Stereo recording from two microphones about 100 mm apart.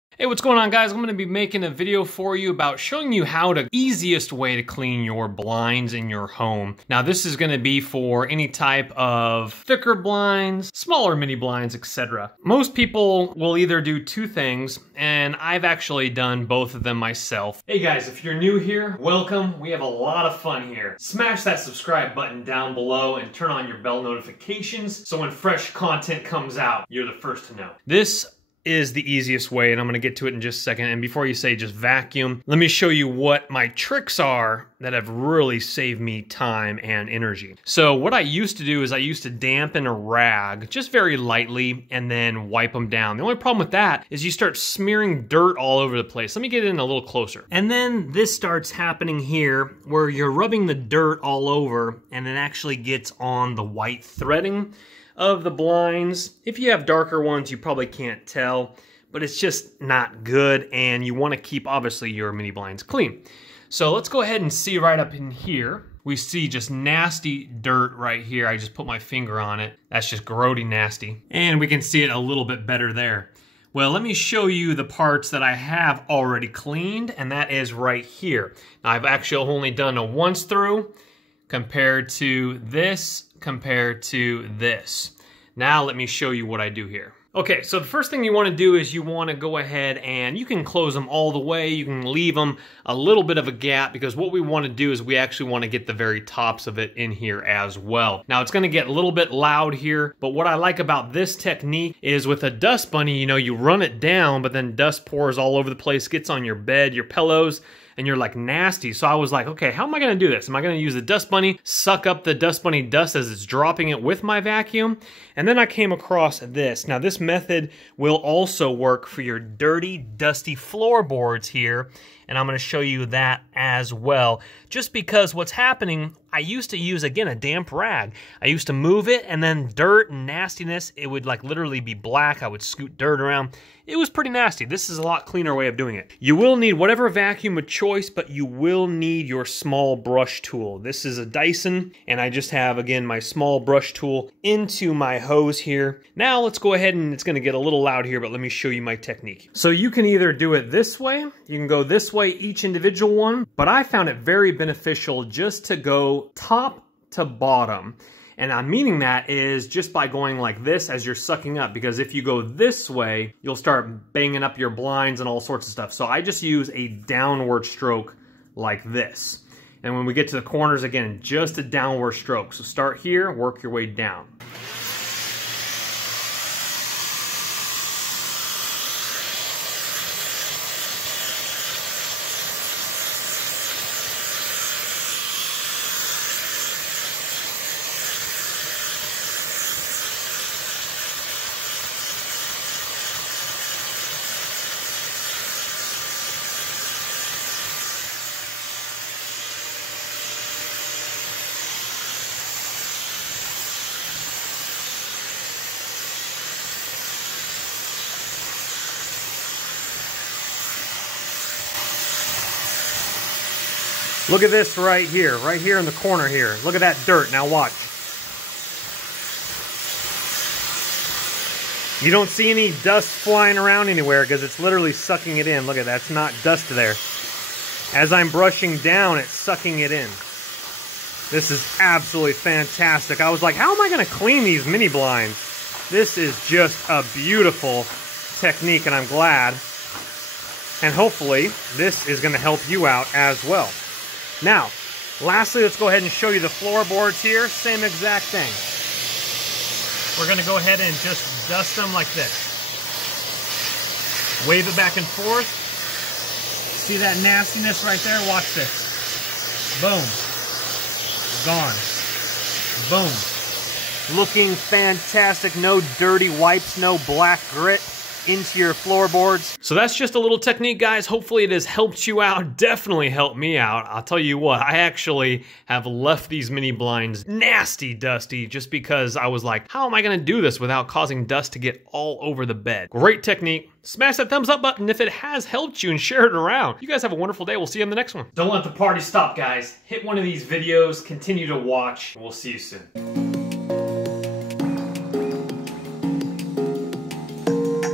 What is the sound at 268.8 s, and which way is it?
Speech, 35° left (ahead or behind).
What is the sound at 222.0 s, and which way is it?
Speech, 25° left (ahead or behind).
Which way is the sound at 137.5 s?
5° right (ahead or behind).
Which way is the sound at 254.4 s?
30° left (ahead or behind).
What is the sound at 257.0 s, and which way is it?
Speech, 40° left (ahead or behind).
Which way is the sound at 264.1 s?
30° left (ahead or behind).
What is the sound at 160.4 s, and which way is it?
Speech, 25° left (ahead or behind).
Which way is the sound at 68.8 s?
Centre (ahead or behind).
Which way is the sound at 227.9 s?
20° left (ahead or behind).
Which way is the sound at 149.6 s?
30° left (ahead or behind).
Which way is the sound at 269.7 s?
5° left (ahead or behind).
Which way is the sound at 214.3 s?
25° left (ahead or behind).